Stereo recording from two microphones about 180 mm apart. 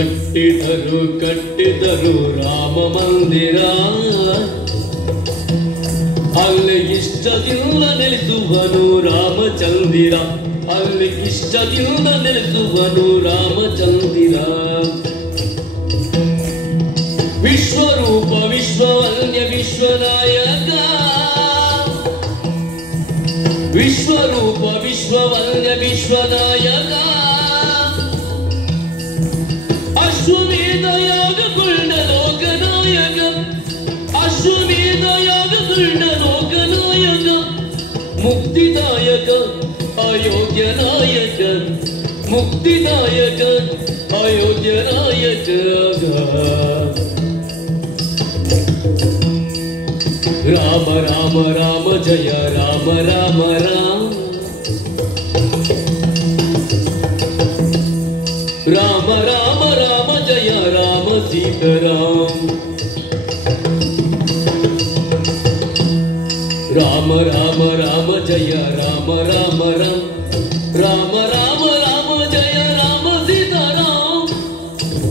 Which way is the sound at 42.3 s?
50° left (ahead or behind).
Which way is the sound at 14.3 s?
55° left (ahead or behind).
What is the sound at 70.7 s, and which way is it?
Music, 55° left (ahead or behind).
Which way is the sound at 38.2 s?
50° left (ahead or behind).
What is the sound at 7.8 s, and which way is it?
Music, 50° left (ahead or behind).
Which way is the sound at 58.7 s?
50° left (ahead or behind).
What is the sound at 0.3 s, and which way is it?
Music, 55° left (ahead or behind).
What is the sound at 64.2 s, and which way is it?
Music, 55° left (ahead or behind).